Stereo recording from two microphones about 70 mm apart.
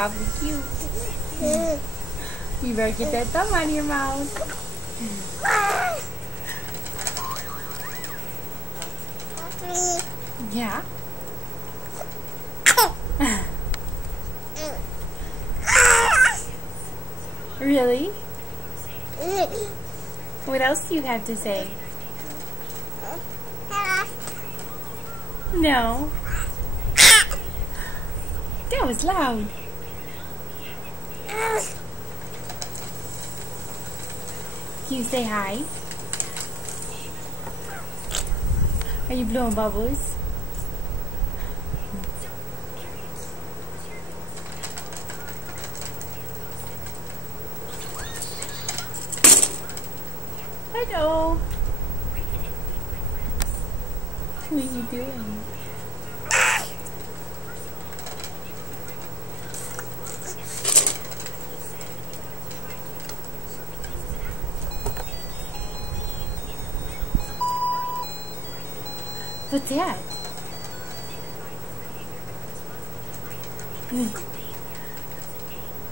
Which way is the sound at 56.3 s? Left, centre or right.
Centre.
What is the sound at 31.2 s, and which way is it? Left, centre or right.
Babbling, centre.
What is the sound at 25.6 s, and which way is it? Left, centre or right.
A woman's voice, left.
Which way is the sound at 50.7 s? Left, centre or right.
Left.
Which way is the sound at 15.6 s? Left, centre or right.
Centre.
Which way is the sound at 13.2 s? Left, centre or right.
Left.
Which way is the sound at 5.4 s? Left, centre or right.
Centre.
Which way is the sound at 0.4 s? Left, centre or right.
Left.